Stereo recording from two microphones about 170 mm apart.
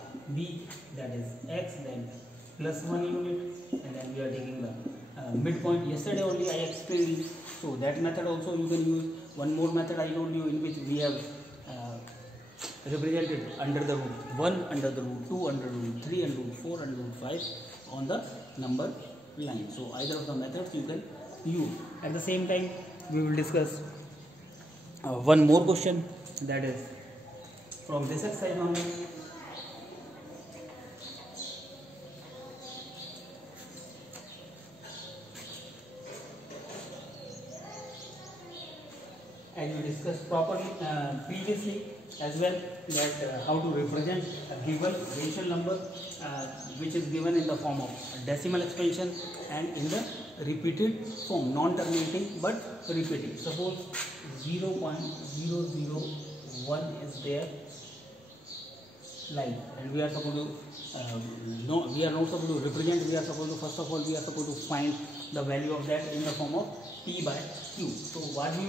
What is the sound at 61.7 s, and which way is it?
Speech, 30° left (ahead or behind).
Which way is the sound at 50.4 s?
20° left (ahead or behind).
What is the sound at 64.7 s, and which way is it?
Speech, 15° left (ahead or behind).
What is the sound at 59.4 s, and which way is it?
Speech, 10° left (ahead or behind).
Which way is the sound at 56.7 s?
10° left (ahead or behind).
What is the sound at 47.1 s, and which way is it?
Speech, 5° left (ahead or behind).